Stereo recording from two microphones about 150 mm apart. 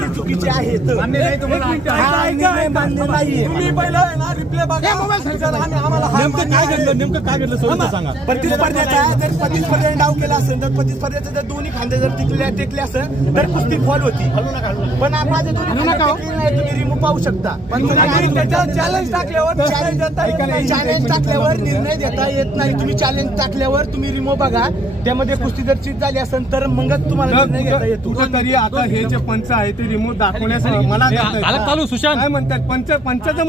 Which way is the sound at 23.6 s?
20° right (ahead or behind).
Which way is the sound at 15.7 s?
30° left (ahead or behind).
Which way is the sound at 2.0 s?
15° right (ahead or behind).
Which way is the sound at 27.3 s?
35° left (ahead or behind).